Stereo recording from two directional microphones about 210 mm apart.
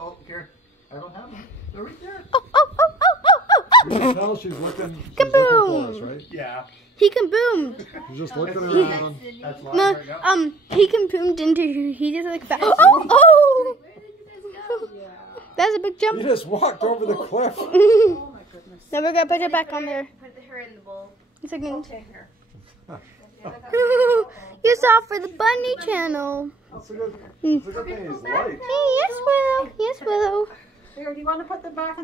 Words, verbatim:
Oh, here. I don't have them. They're right there. Oh, oh, oh, oh, oh, oh. You can tell she's looking, she's looking for us, right? Yeah. He can boom. She's just looking around. That's live right now. Um, he can boomed into here. He just like that. Oh, oh, oh. Where did you guys go? Yeah. That's a big jump. He just walked over the cliff. Oh my goodness. Now we're going to put it back on there. Put her in the bowl. It's like okay, her. You saw for the bunny channel. That's a good, that's a good thing. Hey, yes, Willow. Yes, Willow. Here, do you want to put them back?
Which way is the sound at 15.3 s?
Centre (ahead or behind).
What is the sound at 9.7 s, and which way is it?
A woman's voice, centre (ahead or behind).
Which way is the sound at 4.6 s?
Centre (ahead or behind).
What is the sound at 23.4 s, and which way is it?
Speech, 15° right (ahead or behind).